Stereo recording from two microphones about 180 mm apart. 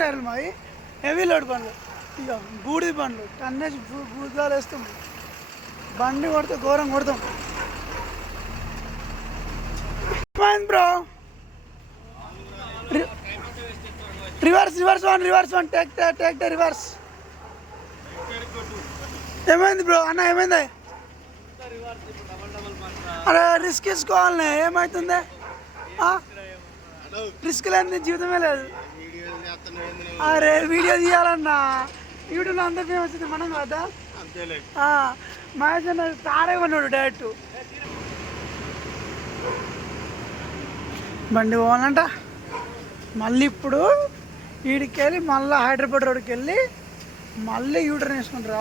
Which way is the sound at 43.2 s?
Centre (ahead or behind).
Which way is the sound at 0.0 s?
5° left (ahead or behind).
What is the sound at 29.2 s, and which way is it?
Speech, 60° left (ahead or behind).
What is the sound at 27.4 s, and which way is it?
Speech, 5° left (ahead or behind).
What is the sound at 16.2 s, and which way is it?
Speech, centre (ahead or behind).